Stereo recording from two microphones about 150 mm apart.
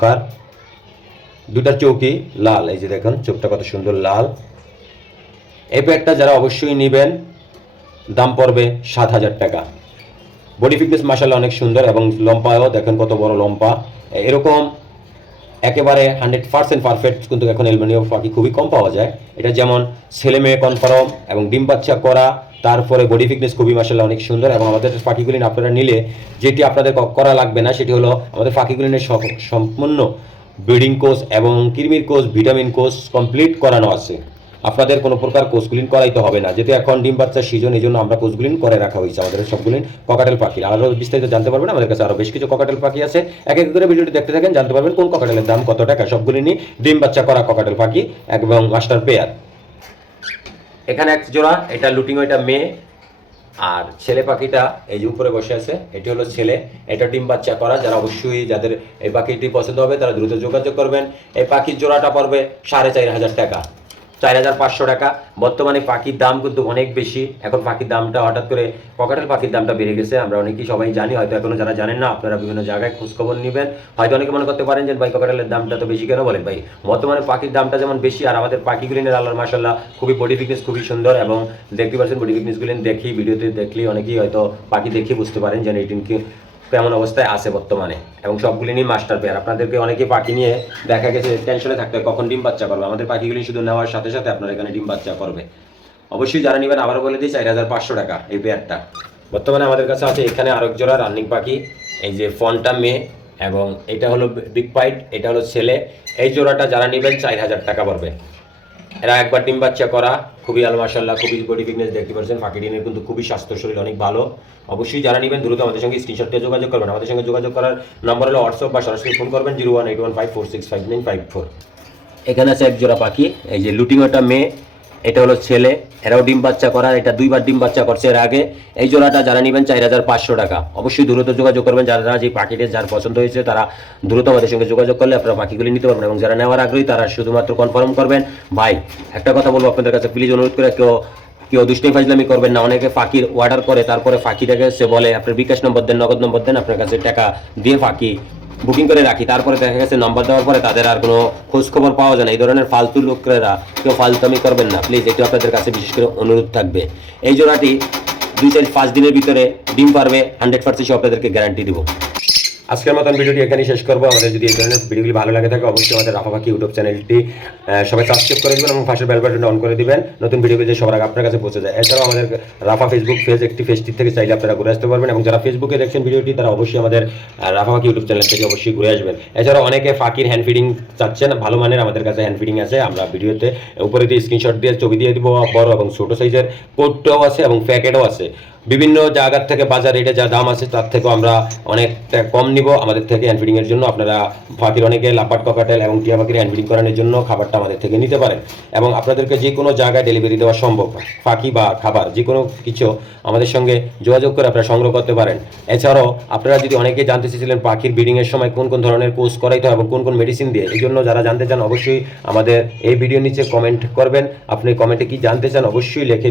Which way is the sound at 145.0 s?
30° right (ahead or behind).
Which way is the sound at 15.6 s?
50° right (ahead or behind).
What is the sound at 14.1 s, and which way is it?
Speech, 55° right (ahead or behind).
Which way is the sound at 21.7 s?
50° right (ahead or behind).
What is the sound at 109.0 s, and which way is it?
Speech, 5° right (ahead or behind).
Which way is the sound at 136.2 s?
15° right (ahead or behind).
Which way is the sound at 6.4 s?
40° right (ahead or behind).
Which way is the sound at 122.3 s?
30° left (ahead or behind).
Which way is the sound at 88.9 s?
5° left (ahead or behind).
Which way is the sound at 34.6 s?
50° right (ahead or behind).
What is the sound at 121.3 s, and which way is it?
Speech, 20° left (ahead or behind).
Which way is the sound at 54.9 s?
50° right (ahead or behind).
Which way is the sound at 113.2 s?
20° left (ahead or behind).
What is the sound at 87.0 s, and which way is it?
Speech, 20° right (ahead or behind).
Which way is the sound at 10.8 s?
45° right (ahead or behind).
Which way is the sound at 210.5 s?
15° right (ahead or behind).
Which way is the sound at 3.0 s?
15° right (ahead or behind).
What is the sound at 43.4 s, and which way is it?
A man's voice, 35° right (ahead or behind).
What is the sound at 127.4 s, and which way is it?
A man's voice, 30° right (ahead or behind).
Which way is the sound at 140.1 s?
25° right (ahead or behind).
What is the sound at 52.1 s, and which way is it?
Speech, 10° right (ahead or behind).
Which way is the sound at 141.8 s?
25° right (ahead or behind).